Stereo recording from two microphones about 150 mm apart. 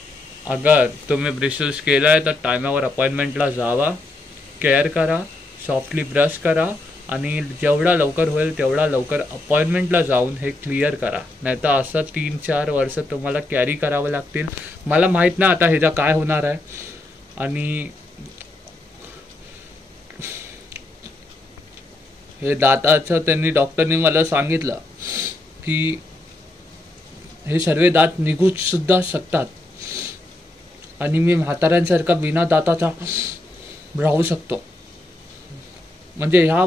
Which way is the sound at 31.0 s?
15° right (ahead or behind).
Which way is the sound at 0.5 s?
10° right (ahead or behind).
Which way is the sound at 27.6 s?
10° right (ahead or behind).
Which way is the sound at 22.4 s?
15° right (ahead or behind).